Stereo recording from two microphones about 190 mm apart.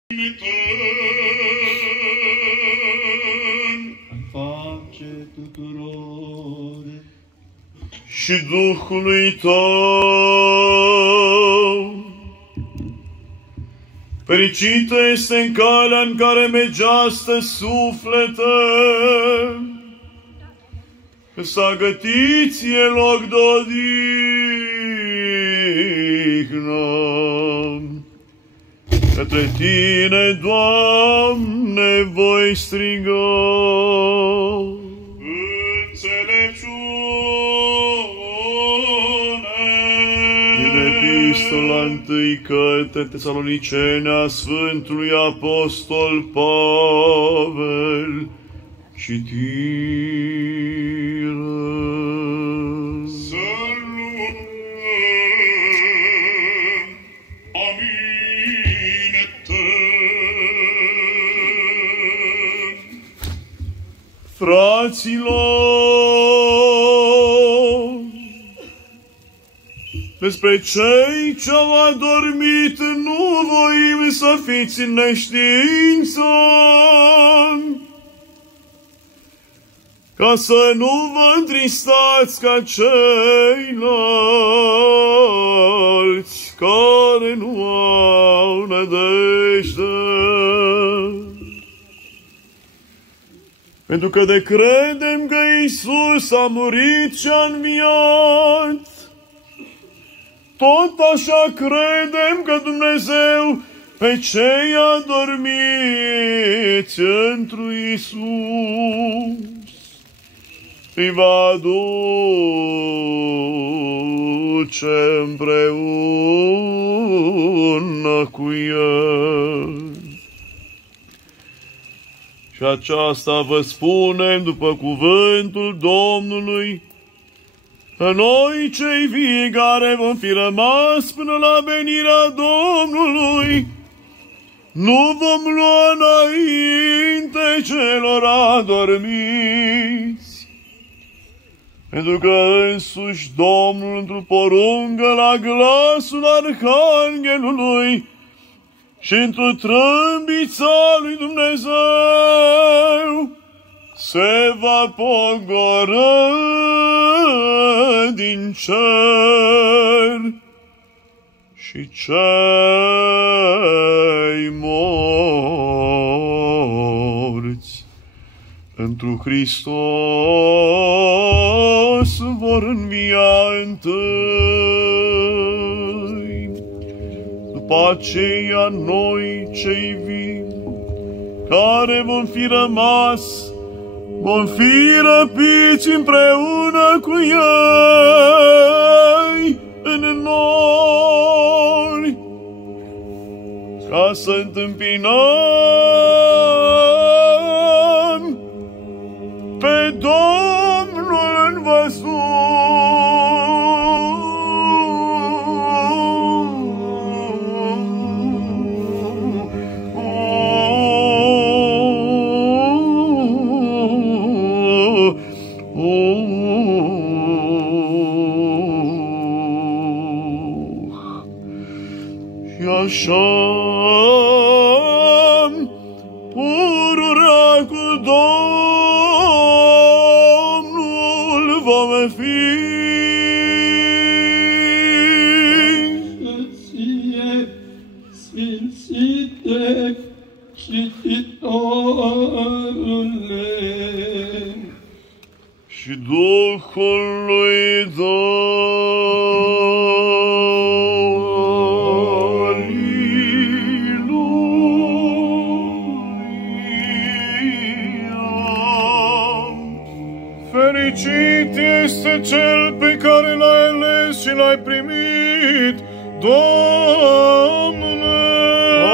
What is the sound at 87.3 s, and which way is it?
Mantra, 10° left (ahead or behind).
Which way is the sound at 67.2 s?
10° left (ahead or behind).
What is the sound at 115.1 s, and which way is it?
Mantra, 60° left (ahead or behind).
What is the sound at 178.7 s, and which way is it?
Mantra, 55° left (ahead or behind).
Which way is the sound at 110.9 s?
5° left (ahead or behind).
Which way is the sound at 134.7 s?
15° left (ahead or behind).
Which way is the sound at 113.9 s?
55° left (ahead or behind).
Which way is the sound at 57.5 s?
15° left (ahead or behind).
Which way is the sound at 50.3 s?
45° left (ahead or behind).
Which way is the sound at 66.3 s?
15° left (ahead or behind).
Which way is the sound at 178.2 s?
60° left (ahead or behind).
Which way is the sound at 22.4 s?
10° left (ahead or behind).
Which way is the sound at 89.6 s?
10° left (ahead or behind).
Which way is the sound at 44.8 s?
10° left (ahead or behind).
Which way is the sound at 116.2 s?
15° left (ahead or behind).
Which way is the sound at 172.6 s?
60° left (ahead or behind).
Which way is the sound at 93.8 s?
25° left (ahead or behind).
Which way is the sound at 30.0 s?
10° left (ahead or behind).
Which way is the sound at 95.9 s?
25° left (ahead or behind).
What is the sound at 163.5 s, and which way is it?
Mantra, 55° left (ahead or behind).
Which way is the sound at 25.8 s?
10° left (ahead or behind).